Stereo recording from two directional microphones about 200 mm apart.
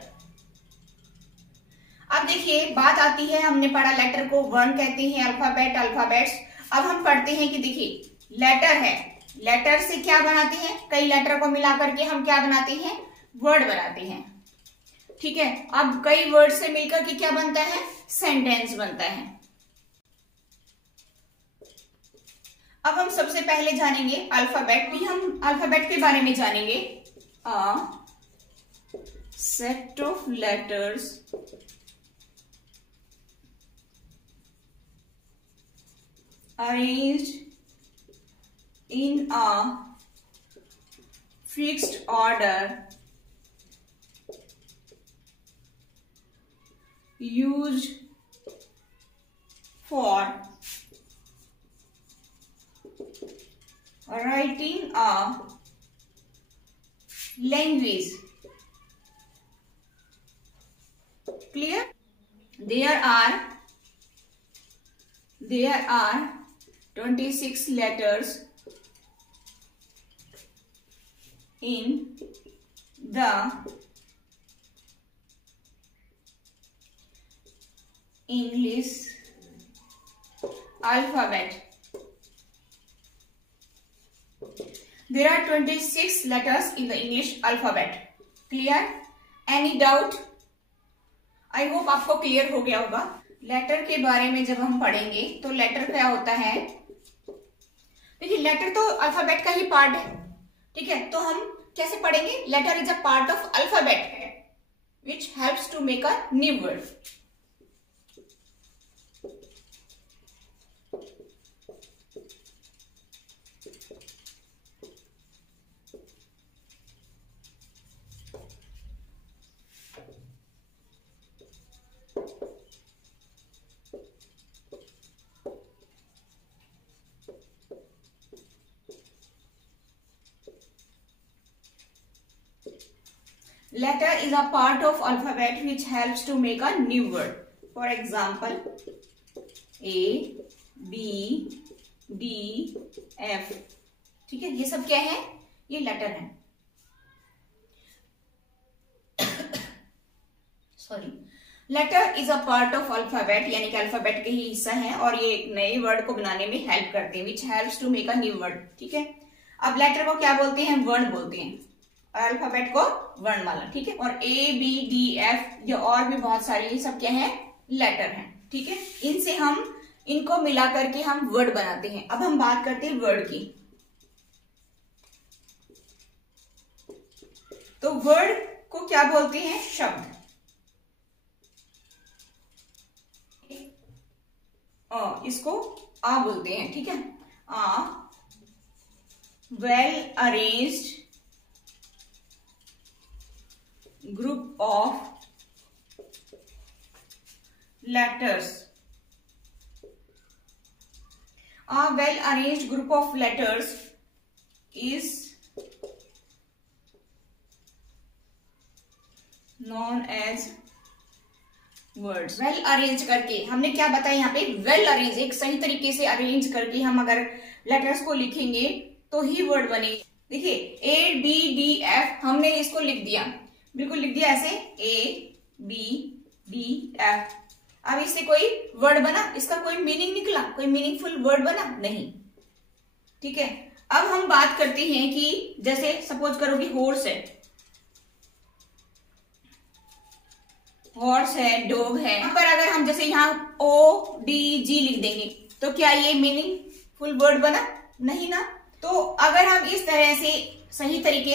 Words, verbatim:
अब देखिए बात आती है, हमने पढ़ा लेटर को वर्ण कहते हैं, अल्फाबेट अल्फाबेट्स। अब हम पढ़ते हैं कि देखिए लेटर है, लेटर से क्या बनाते हैं, कई लेटर को मिलाकर के हम क्या बनाते हैं, वर्ड बनाते हैं। ठीक है, अब कई वर्ड से मिलकर के क्या बनता है, सेंटेंस बनता है। अब हम सबसे पहले जानेंगे अल्फाबेट, भी हम अल्फाबेट के बारे में जानेंगे। A set of letters arranged in a fixed order used for writing a language. Clear? There are there are twenty-six letters in the English alphabet. There are twenty-six letters in the English alphabet. Clear? Any doubt? I hope आपको clear हो गया होगा। Letter के बारे में जब हम पढ़ेंगे तो लेटर क्या होता है, देखिए लेटर तो अल्फाबेट का ही पार्ट है। ठीक है, तो हम कैसे पढ़ेंगे, letter is a part of alphabet which helps to make a new word. Letter is a part of alphabet which helps to make a new word. For example, A, B, D, F. ठीक है, ये सब क्या है, ये letter है। Sorry, letter is a part of alphabet, यानी कि अल्फाबेट के ही हिस्सा है और ये एक नए वर्ड को बनाने में हेल्प करते हैं, which helps to make a new word. ठीक है, अब लेटर को क्या बोलते हैं, वर्ण बोलते हैं, और अल्फाबेट को वर्णमाला। ठीक है, और ए बी डी एफ या और भी बहुत सारी, ये सब क्या है, लेटर हैं। ठीक है, इनसे हम इनको मिला करके हम वर्ड बनाते हैं। अब हम बात करते हैं वर्ड की। तो वर्ड को क्या बोलते हैं, शब्द। आ, इसको आ बोलते हैं। ठीक है, आ well arranged group of letters. A well arranged group of letters is known as words. well arranged करके हमने क्या बताया यहाँ पे, well arranged, एक सही तरीके से अरेंज करके हम अगर लेटर्स को लिखेंगे तो ही वर्ड बनेगी। देखिए ए बी डी एफ हमने इसको लिख दिया, बिल्कुल लिख दिया ऐसे, ए बी डी एफ। अब इससे कोई वर्ड बना, इसका कोई मीनिंग निकला, कोई मीनिंगफुल वर्ड बना नहीं। ठीक है, अब हम बात करते हैं कि जैसे सपोज करो कि हॉर्स है, हॉर्स है, डॉग है, यहाँ पर अगर हम जैसे यहाँ ओ डी जी लिख देंगे तो क्या ये मीनिंगफुल वर्ड बना नहीं ना। तो अगर हम इस तरह से सही तरीके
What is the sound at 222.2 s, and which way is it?
A woman's voice, 15° right (ahead or behind).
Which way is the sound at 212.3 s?
20° right (ahead or behind).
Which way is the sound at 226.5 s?
15° right (ahead or behind).